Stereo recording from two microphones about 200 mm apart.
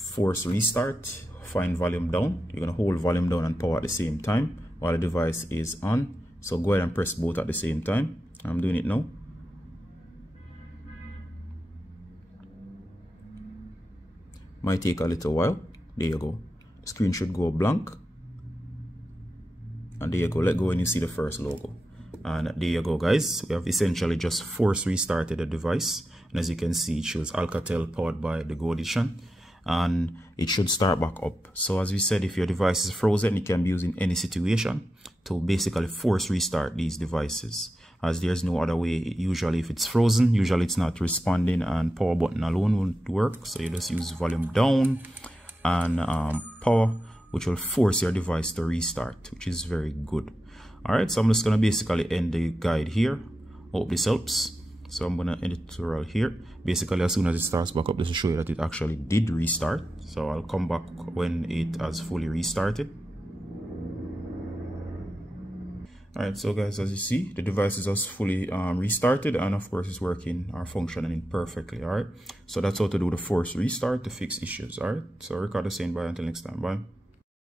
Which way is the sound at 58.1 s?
20° right (ahead or behind).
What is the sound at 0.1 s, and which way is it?
Speech, 20° left (ahead or behind).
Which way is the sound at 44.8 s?
10° right (ahead or behind).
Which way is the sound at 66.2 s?
Centre (ahead or behind).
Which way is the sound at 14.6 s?
15° left (ahead or behind).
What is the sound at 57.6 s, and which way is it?
Speech, 25° right (ahead or behind).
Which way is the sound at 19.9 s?
10° left (ahead or behind).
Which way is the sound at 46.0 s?
5° left (ahead or behind).